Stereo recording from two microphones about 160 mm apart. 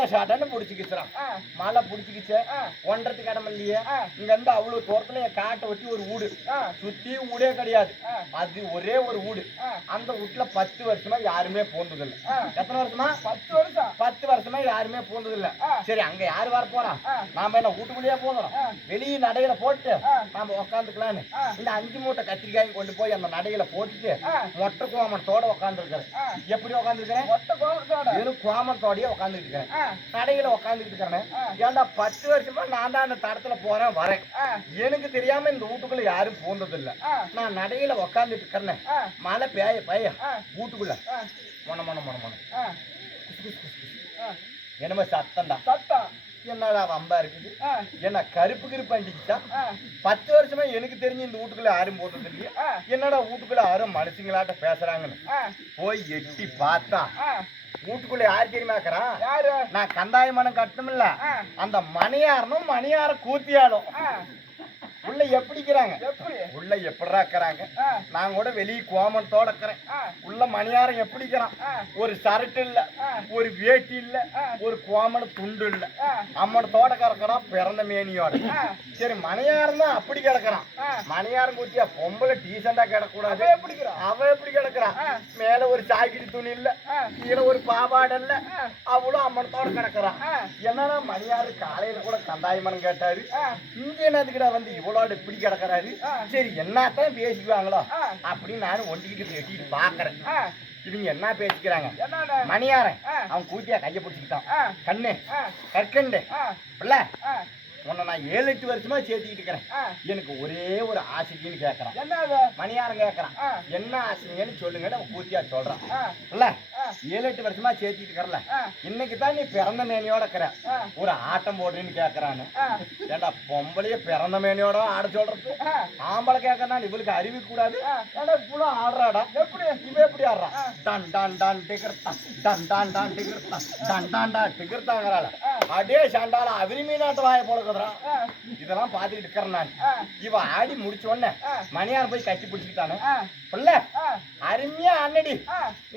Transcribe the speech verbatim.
ஷாட்டான புடிச்சுக்கிச்சான் மழை புடிச்சுக்கிச்சு ஒன்றதுக்கு இடம் இல்லையே இங்க இருந்து அவ்வளவு தூரத்துல காட்டை ஒட்டி ஒரு வீடு சுத்தி வீடே கிடையாது அது ஒரே ஒரு வீடு அந்த வீட்டுல பத்து வருஷமா யாருமே போந்தது இல்ல எத்தனை வருஷமா பத்து வருஷம் பத்து வருஷமா யாருமே போந்தது இல்ல சரி அங்க யாரு வர போறா நாம என்ன வீட்டுக்குள்ளேயே போகிறோம் வெளியே நடையில போட்டு நாம உக்காந்துக்கலான்னு இந்த அஞ்சு மூட்டை கத்திரிக்காய் கொண்டு போய் அந்த நடையில போட்டுட்டு மொட்டை கோமத்தோட உட்காந்து இருக்கிறேன் எப்படி உட்காந்து இருக்கிறேன் மொட்டை கோமத்தோட வெறும் கோமத்தோடய உட்காந்துட்டு இருக்கிறேன் நடையில உட்காந்துட்டு இருக்கிறேன் ஏன்டா பத்து வருஷமா நான் தான் அந்த தடத்துல போறேன் வரேன் எனக்கு தெரியாம இந்த வீட்டுக்குள்ள யாரும் போந்தது இல்ல நான் நடையில உட்காந்துட்டு இருக்கிறேன் மழை பேய பைய வீட்டுக்குள்ள மொன மொன மொன மொன என்னமா சத்தம்டா சத்தம் என்னடா வம்பா இருக்குது என்ன கருப்பு கிருப்பு அண்டிச்சுட்டா பத்து வருஷமா எனக்கு தெரிஞ்சு இந்த வீட்டுக்குள்ள யாரும் போட்டது இல்லையா என்னடா வீட்டுக்குள்ள யாரும் மனுஷங்களாட்ட பேசுறாங்கன்னு போய் எட்டி பார்த்தா வீட்டுக்குள்ள யாரு தெரியுமா இருக்கிறான் யாரு நான் கந்தாய மனம் கட்டணும்ல அந்த மணியாரனும் மணியார கூத்தியாலும் உள்ள எப்படிக்கிறாங்க உள்ள எப்படா இருக்கிறாங்க நான் கூட வெளியே கோமத்தோட இருக்கிறேன் உள்ள மணியாரம் எப்படிக்கிறான் ஒரு சரட்டு இல்ல ஒரு வேட்டி இல்ல ஒரு கோமன துண்டு இல்ல அம்மனத்தோட கிடக்கிறான் பிறந்த மேனியோட சரி மணியாரம் தான் அப்படி கிடக்குறான் மணியாரம் கூத்தியா பொம்பளை டீசெண்டா கிடக்கூடாது அவ எப்படி கிடக்குறான் மேல ஒரு சாக்கிடி துணி இல்ல கீழே ஒரு பாவாடை இல்ல அவ்வளவு அம்மனத்தோட கிடக்குறான் என்னன்னா மணியாரு காலையில கூட கந்தாயமனம் கேட்டாரு இங்க என்னதுக்குடா வந்து இவ்வளோட இப்படி கிடக்குறாரு சரி என்னத்தான் பேசிக்குவாங்களோ அப்படின்னு நானும் ஒண்டிக்கிட்டு எட்டிட்டு பாக்குறேன் இவங்க என்ன பேசிக்கிறாங்க மணியாரன் அவன் கூட்டியா கைய பிடிச்சிக்கிட்டான் கண்ணு கற்கண்டு இல்ல உன்னை நான் ஏழு எட்டு வருஷமா சேர்த்துக்கிட்டு இருக்கிறேன் எனக்கு ஒரே ஒரு ஆசைக்குன்னு கேட்கறான் மணியாரம் கேட்கறான் என்ன ஆசைங்கன்னு சொல்லுங்கன்னு அவன் கூத்தியா சொல்றான் இல்ல ஏழு எட்டு வருஷமா சேர்த்திட்டு இருக்கிறல இன்னைக்கு தான் நீ பிறந்த மேனியோட இருக்கிற ஒரு ஆட்டம் போடுறேன்னு கேட்கறான்னு ஏண்டா பொம்பளைய பிறந்த மேனியோட ஆட சொல்றது ஆம்பளை கேட்கறான் இவளுக்கு அறிவிக்க கூடாது ஏண்டா இவ்வளவு ஆடுறாடா எப்படி இவ எப்படி ஆடுறான் ton Don Don டிகர்த்தான் ton Don Don டிகர்த்தான் ton Don Don டிகர்த்தாங்கிறாள் அடே சாண்டால அவரி மீனாட்ட வாய போடுறதுறான் இதெல்லாம் பாத்துக்கிட்டு இருக்கிறேன் நான் இவ ஆடி முடிச்ச உடனே மணியார் போய் கட்டி பிடிச்சிக்கிட்டானு இல்ல அருமையா அண்ணடி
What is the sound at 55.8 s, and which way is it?
Speech, centre (ahead or behind).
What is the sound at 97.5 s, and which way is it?
Speech, 10° right (ahead or behind).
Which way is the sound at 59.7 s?
5° left (ahead or behind).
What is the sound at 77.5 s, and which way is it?
Speech, 5° left (ahead or behind).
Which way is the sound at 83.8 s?
10° right (ahead or behind).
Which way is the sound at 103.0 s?
10° right (ahead or behind).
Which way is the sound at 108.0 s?
5° left (ahead or behind).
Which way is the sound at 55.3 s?
15° right (ahead or behind).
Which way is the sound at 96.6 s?
5° left (ahead or behind).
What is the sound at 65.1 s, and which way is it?
Speech, 5° left (ahead or behind).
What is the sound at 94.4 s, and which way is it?
Speech, 5° right (ahead or behind).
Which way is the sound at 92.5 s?
10° left (ahead or behind).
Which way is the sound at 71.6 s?
15° right (ahead or behind).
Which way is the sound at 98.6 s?
5° left (ahead or behind).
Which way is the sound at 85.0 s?
5° right (ahead or behind).